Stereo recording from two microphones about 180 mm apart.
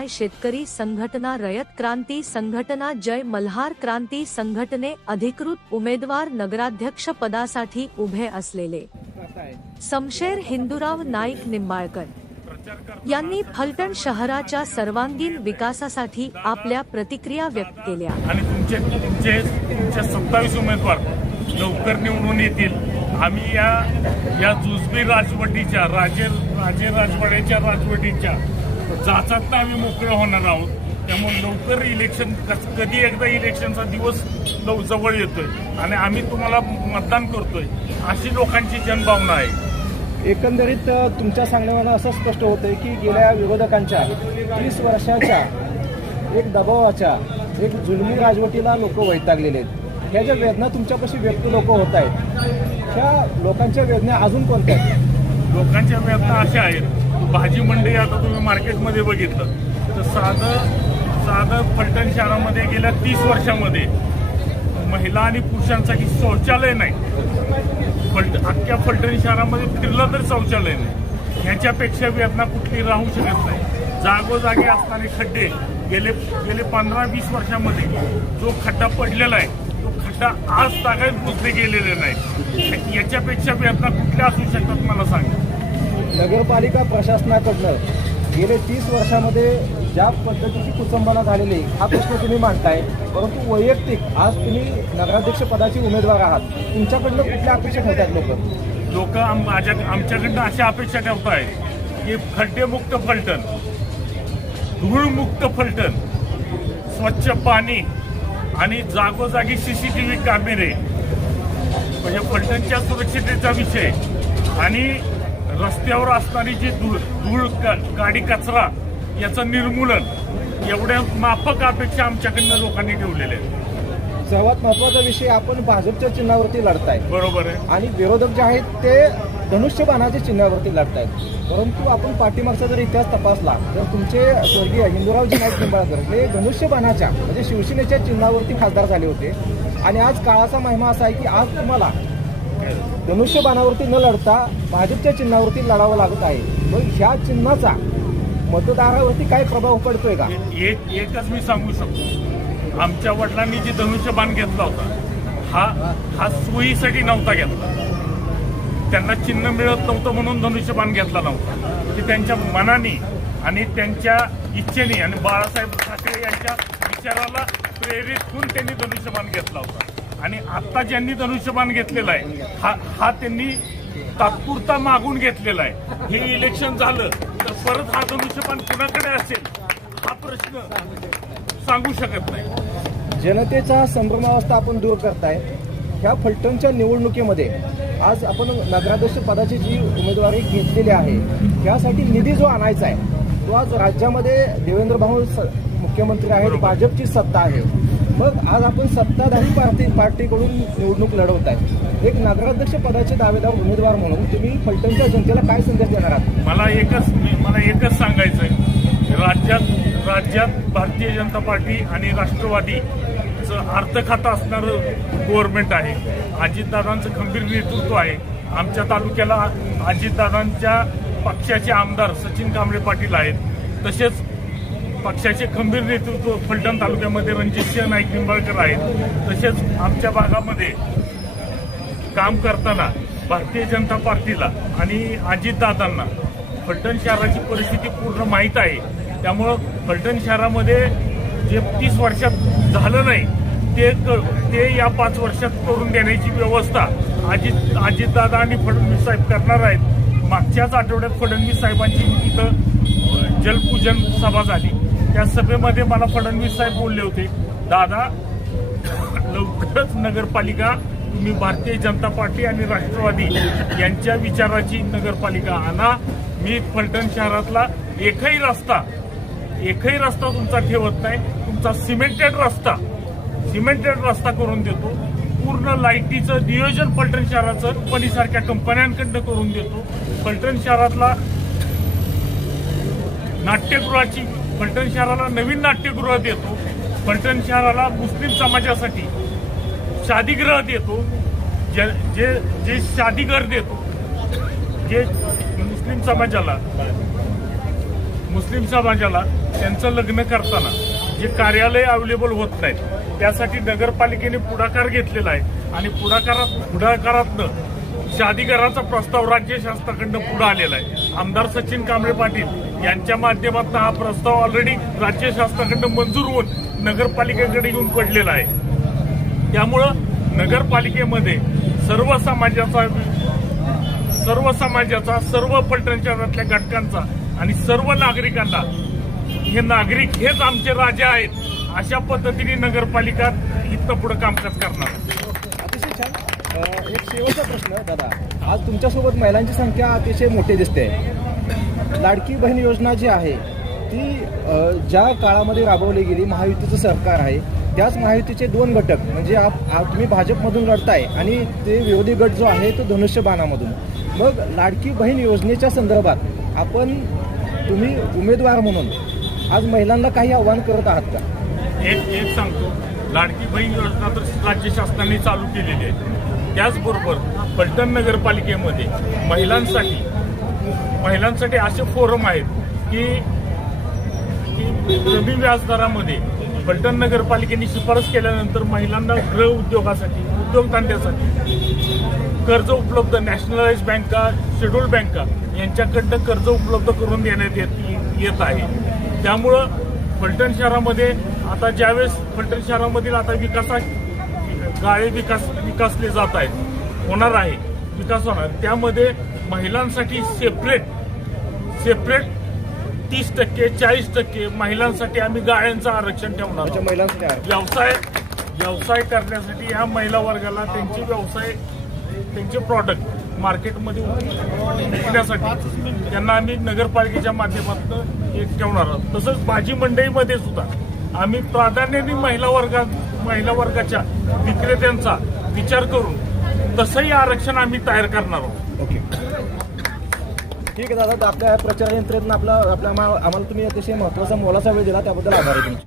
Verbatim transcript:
शेतकरी संघटना, रयत क्रांती संघटना, जय मल्हार क्रांती संघटने अधिकृत उमेदवार नगराध्यक्ष पदासाठी उभे असलेले समशेर हिंदूराव नाईक निंबाळकर यांनी फलटण शहराच्या सर्वांगीण विकासासाठी आपल्या प्रतिक्रिया व्यक्त केल्या। आणि तुमचे तुमचे तुमचे सत्तावीस उमेदवार लवकर निवडून येतील। आम्ही या या जुजबी राजवटीच्या राजे राजे राजवाड्याच्या राजवटीच्या जाचातनं आम्ही मोकळे होणार आहोत। त्यामुळे लवकर इलेक्शन, कधी एकदा इलेक्शनचा दिवस जवळ येतोय आणि आम्ही तुम्हाला मतदान करतोय अशी लोकांची जनभावना आहे। एकंदरीत तुमच्या सांगण्यावरून असं स्पष्ट होतंय की गेल्या विरोधकांच्या तीस वर्षाच्या एक दबावाच्या एक जुलमी राजवटीला लोक वैतागलेले आहेत। ह्या ज्या वेदना तुमच्यापाशी व्यक्त लोक होत आहेत, ह्या लोकांच्या वेदना अजून कोणत्या आहेत? लोकांच्या वेदना अशा आहेत, भाजी मंडई आता तुम्ही मार्केटमध्ये बघितलं तर साधं साधं फलटण शहरामध्ये गेल्या तीस वर्षामध्ये महिला आणि पुरुषांसाठी शौचालय नाही। फलट अख्ख्या फलटण शहरामध्ये फिरलं तर शौचालय नाही। ह्याच्यापेक्षा वेदना कुठली राहू शकत नाही। जागोजागी असणारे खड्डे गेले गेले पंधरा वीस वर्षामध्ये जो खड्डा पडलेला आहे तो खड्डा आज तागायत पुसले गेलेले नाही। याच्यापेक्षा वेदना कुठल्या असू शकतात मला सांगा। नगरपालिका प्रशासनाकडनं गेले तीस वर्षामध्ये ज्या पद्धतीची कुचंबना झालेली हा प्रश्न तुम्ही मांडताय, परंतु वैयक्तिक आज तुम्ही नगराध्यक्ष पदाचे उमेदवार आहात, तुमच्याकडनं कुठल्या अपेक्षा ठेवतात लोक? लोक माझ्या आमच्याकडनं अशा अपेक्षा ठेवत आहेत की खड्डेमुक्त फलटण, धूळमुक्त फलटण, स्वच्छ पाणी आणि जागोजागी सीसीटीव्ही कॅमेरे म्हणजे फलटणच्या सुरक्षिततेचा विषय आणि रस्त्यावर असणारी जी धूळ धूळ गाडी कचरा याचं निर्मूलन, एवढ्या माफक अपेक्षा आमच्याकडनं लोकांनी ठेवलेल्या आहेत। सर्वात महत्वाचा विषय, आपण भाजपच्या चिन्हावरती लढताय, बरोबर आहे, आणि विरोधक जे आहेत ते धनुष्यबाणाच्या चिन्हावरती लढतायत। परंतु आपण पाठीमागचा जर इतिहास तपासला तर तुमचे स्वर्गीय हिंदूरावजी नाईक निंबाळकर हे धनुष्यबाणाच्या म्हणजे शिवसेनेच्या चिन्हावरती खासदार झाले होते आणि आज काळाचा महिमा असा आहे की आज तुम्हाला धनुष्यबाणावरती न लढता भाजपच्या चिन्हावरती लढावं लागत आहे। मग ह्या चिन्हाचा मतदारावरती काय प्रभाव पडतोय का? एक एकच मी सांगू शकतो, आमच्या वडिलांनी जे धनुष्यबाण घेतला होता हा हा सोयीसाठी नव्हता घेतला। त्यांना चिन्ह मिळत नव्हतं म्हणून धनुष्यबाण घेतला नव्हता, ते त्यांच्या मनाने आणि त्यांच्या इच्छेने आणि बाळासाहेब ठाकरे यांच्या विचाराला प्रेरित होऊन त्यांनी धनुष्यबाण घेतला होता। आणि आता ज्यांनी धनुष्यबाण घेतलेला आहे हा हा त्यांनी तात्पुरता मागून घेतलेला आहे। हे इलेक्शन झालं तर परत हा धनुष्यबाण कुणाकडे असेल हा प्रश्न सांगू शकत नाही। जनतेचा संभ्रमावस्था आपण दूर करताय। ह्या फलटणच्या निवडणुकीमध्ये आज आपण नगराध्यक्ष पदाची जी उमेदवारी घेतलेली आहे त्यासाठी निधी जो आणायचा आहे तो आज राज्यामध्ये देवेंद्र भाऊ मुख्यमंत्री आहेत, भाजपची सत्ता आहे। मग आज आपण सत्ताधारी पार्टी पार्टीकडून निवडणूक लढवत आहे। एक नगराध्यक्ष पदाचे दावेदार उमेदवार म्हणून तुम्ही फलटणच्या जनतेला काय संदेश देणार आहात? मला एकच मला एकच सांगायचं आहे, राज्यात राज्यात भारतीय जनता पार्टी आणि राष्ट्रवादीचं अर्थखातं असणारं गव्हर्नमेंट आहे। अजितदादांचं खंबीर नेतृत्व आहे। आमच्या तालुक्याला अजितदादांच्या पक्षाचे आमदार सचिन कांबळे पाटील आहेत, तसेच पक्षाचे खंबीर नेतृत्व फलटण तालुक्यामध्ये रणजितसिंह नाईक निंबाळकर आहेत, तसेच आमच्या भागामध्ये काम करताना भारतीय जनता पार्टीला आणि अजितदादांना फलटण शहराची परिस्थिती पूर्ण माहीत आहे। त्यामुळं फलटण शहरामध्ये जे तीस वर्षात झालं नाही ते ते या पाच वर्षात करून देण्याची व्यवस्था अजित अजितदादा आणि फडणवीस साहेब करणार आहेत। मागच्याच आठवड्यात फडणवीस साहेबांची इथं जलपूजन सभा झाली। त्या सभेमध्ये मला फडणवीस साहेब बोलले होते, दादा लवकरच नगरपालिका तुम्ही भारतीय जनता पार्टी आणि राष्ट्रवादी यांच्या विचाराची नगरपालिका आणा। मी फलटण शहरातला एकही रस्ता एकही रस्ता तुमचा ठेवत नाही, तुमचा सिमेंटेड रस्ता सिमेंटेड रस्ता करून देतो। पूर्ण लाईटीचं नियोजन फलटण शहराचं पणीसारख्या कंपन्यांकडनं करून देतो। फलटण शहरातला नाट्यगृहाची फलटण शहराला नवीन नाट्यगृह देतो। फलटण शहराला मुस्लिम समाजासाठी शादीगृह देतो, जे जे जे शादीघर देतो, जे मुस्लिम समाजाला मुस्लिम समाजाला त्यांचं लग्न करताना जे कार्यालय अवेलेबल होत नाहीत त्यासाठी नगरपालिकेने पुढाकार घेतलेला आहे आणि पुढाकारात पुढाकारातनं शादीघराचा प्रस्ताव राज्य शासनाकडनं पुढे आलेला आहे। आमदार सचिन कांबळे पाटील यांच्या माध्यमातून हा प्रस्ताव ऑलरेडी राज्य शासनाकडनं मंजूर होऊन नगरपालिकेकडे येऊन पडलेला आहे। त्यामुळं नगरपालिकेमध्ये सर्व समाजाचा सर्व समाजाचा सर्व फलटण शहरातल्या घटकांचा आणि सर्व नागरिकांना हे नागरिक हेच आमचे राजे आहेत अशा पद्धतीने नगरपालिका इथं पुढे कामकाज करणार। अतिशय छान। एक शेवटचा प्रश्न दादा, आज तुमच्यासोबत महिलांची संख्या अतिशय मोठी दिसते। लाडकी बहीण योजना जी आहे ती ज्या काळामध्ये राबवली गेली महायुतीचं सरकार आहे त्याच महायुतीचे दोन घटक म्हणजे आप तुम्ही भाजपमधून लढताय आणि ते विरोधी गट जो आहे तो धनुष्यबाणामधून, मग लाडकी बहीण योजनेच्या संदर्भात आपण तुम्ही उमेदवार म्हणून आज महिलांना काही आव्हान करत आहात का? एक एक सांगतो, लाडकी बहीण योजना तर राज्य शासनाने चालू केलेली आहे। त्याचबरोबर फलटण नगरपालिकेमध्ये महिलांसाठी महिलांसाठी असे फोरम आहेत की कमी व्याजदरामध्ये फलटण नगरपालिकेने शिफारस केल्यानंतर महिलांना गृह उद्योगासाठी उद्योगधंद्यासाठी कर्ज उपलब्ध नॅशनलाइज बँका शेड्यूल बँका यांच्याकडनं कर्ज उपलब्ध करून देण्यात येत येत आहे। त्यामुळं फलटण शहरामध्ये आता ज्यावेळेस फलटण शहरामधील आता विकासा गाळे विकास विकासले जात आहेत होणार आहे विकास होणार त्यामध्ये महिलांसाठी सेपरेट सेपरेट तीस टक्के चाळीस टक्के महिलांसाठी आम्ही गाळ्यांचं आरक्षण ठेवणार। महिलांसाठी व्यवसाय व्यवसाय करण्यासाठी या महिला वर्गाला त्यांचे व्यवसाय त्यांचे प्रॉडक्ट मार्केटमध्ये विकण्यासाठी त्यांना आम्ही नगरपालिकेच्या माध्यमातून एक ठेवणार आहोत। तसंच भाजी मंडईमध्ये सुद्धा आम्ही प्राधान्याने महिला वर्गा महिला वर्गाच्या विक्रेत्यांचा विचार करून तसंही आरक्षण आम्ही तयार करणार आहोत। ओके, ठीक आहे दादा, आपल्या प्रचार यंत्रणेतून आपला आपल्या आम्हाला तुम्ही अतिशय महत्त्वाचा मोलाचा वेळ दिला त्याबद्दल आभार आहे।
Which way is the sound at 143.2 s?
45° right (ahead or behind).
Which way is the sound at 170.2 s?
5° right (ahead or behind).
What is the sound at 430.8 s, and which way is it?
Speech, 60° right (ahead or behind).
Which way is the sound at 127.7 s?
60° right (ahead or behind).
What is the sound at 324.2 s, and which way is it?
Speech, 5° right (ahead or behind).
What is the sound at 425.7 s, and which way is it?
Speech, 5° right (ahead or behind).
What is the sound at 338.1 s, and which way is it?
Speech, 55° right (ahead or behind).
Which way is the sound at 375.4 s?
10° right (ahead or behind).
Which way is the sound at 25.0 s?
5° right (ahead or behind).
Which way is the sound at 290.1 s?
5° right (ahead or behind).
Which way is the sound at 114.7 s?
5° right (ahead or behind).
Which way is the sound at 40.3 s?
60° right (ahead or behind).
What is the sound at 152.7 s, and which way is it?
Speech, 5° right (ahead or behind).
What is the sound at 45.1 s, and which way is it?
Speech, 55° right (ahead or behind).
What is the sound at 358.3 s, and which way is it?
Speech, 60° right (ahead or behind).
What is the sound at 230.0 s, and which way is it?
Speech, 10° right (ahead or behind).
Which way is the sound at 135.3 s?
10° right (ahead or behind).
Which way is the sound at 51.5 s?
40° right (ahead or behind).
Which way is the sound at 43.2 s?
45° right (ahead or behind).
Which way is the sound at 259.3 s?
5° right (ahead or behind).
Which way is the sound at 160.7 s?
5° right (ahead or behind).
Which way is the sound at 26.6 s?
25° right (ahead or behind).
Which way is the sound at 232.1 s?
5° right (ahead or behind).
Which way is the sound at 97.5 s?
50° right (ahead or behind).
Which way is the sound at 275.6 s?
5° right (ahead or behind).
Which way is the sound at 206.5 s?
10° right (ahead or behind).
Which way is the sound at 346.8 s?
65° right (ahead or behind).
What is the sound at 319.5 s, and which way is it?
Speech, 5° right (ahead or behind).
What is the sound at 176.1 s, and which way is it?
Speech, 25° left (ahead or behind).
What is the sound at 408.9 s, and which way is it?
Speech, 15° right (ahead or behind).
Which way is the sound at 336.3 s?
65° right (ahead or behind).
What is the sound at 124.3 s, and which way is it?
Speech, 60° right (ahead or behind).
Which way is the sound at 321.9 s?
10° right (ahead or behind).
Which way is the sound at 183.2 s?
65° right (ahead or behind).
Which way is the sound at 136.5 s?
55° right (ahead or behind).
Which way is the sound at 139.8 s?
60° right (ahead or behind).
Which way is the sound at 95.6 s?
45° right (ahead or behind).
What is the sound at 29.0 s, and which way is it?
Speech, 50° right (ahead or behind).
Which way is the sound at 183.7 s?
65° right (ahead or behind).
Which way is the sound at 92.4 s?
25° right (ahead or behind).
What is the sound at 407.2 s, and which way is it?
Speech, 60° right (ahead or behind).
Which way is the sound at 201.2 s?
60° right (ahead or behind).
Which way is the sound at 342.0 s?
60° right (ahead or behind).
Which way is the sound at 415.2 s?
5° right (ahead or behind).